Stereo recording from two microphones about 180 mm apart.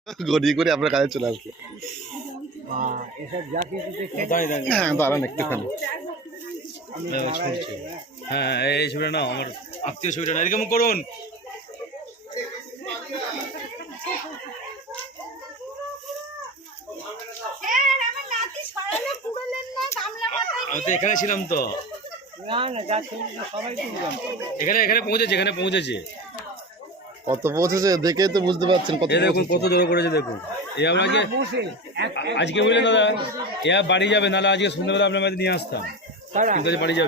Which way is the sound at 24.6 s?
55° left (ahead or behind).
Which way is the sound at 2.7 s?
45° right (ahead or behind).